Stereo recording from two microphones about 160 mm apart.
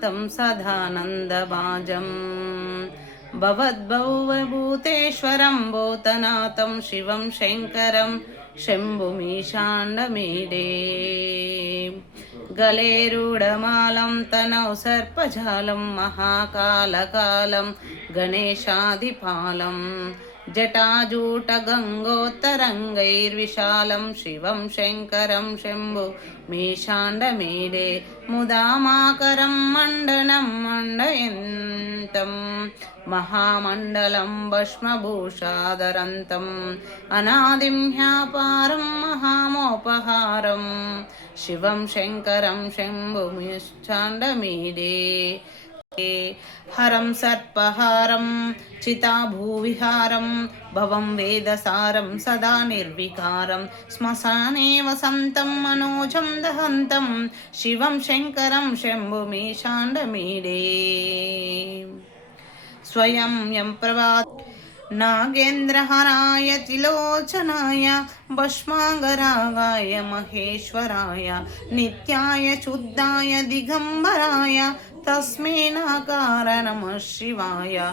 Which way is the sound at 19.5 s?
15° left (ahead or behind).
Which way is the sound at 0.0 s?
15° left (ahead or behind).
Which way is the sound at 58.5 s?
15° left (ahead or behind).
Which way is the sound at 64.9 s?
20° left (ahead or behind).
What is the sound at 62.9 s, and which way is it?
Speech, 20° left (ahead or behind).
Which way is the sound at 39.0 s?
20° left (ahead or behind).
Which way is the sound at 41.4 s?
20° left (ahead or behind).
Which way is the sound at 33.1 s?
20° left (ahead or behind).